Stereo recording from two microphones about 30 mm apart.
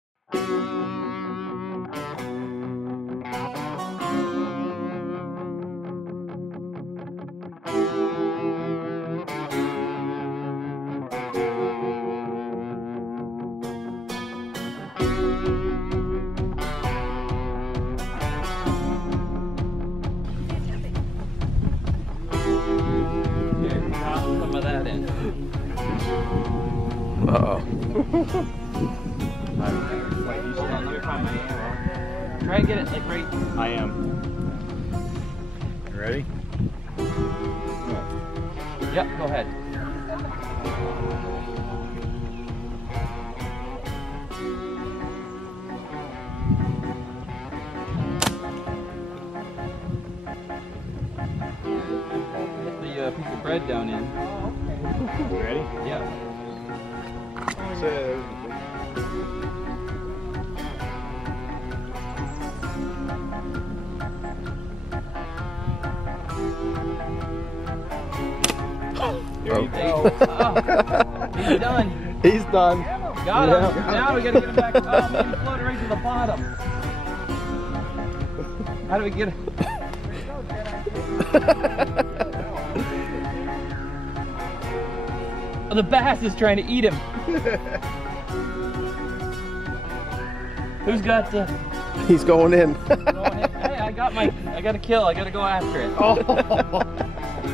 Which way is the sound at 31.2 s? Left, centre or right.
Centre.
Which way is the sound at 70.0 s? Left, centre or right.
Centre.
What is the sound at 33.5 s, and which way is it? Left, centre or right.
Speech, left.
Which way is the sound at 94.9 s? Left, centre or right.
Right.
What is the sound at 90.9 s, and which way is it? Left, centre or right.
Speech, right.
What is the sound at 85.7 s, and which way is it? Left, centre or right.
Speech, right.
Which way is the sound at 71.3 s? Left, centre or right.
Centre.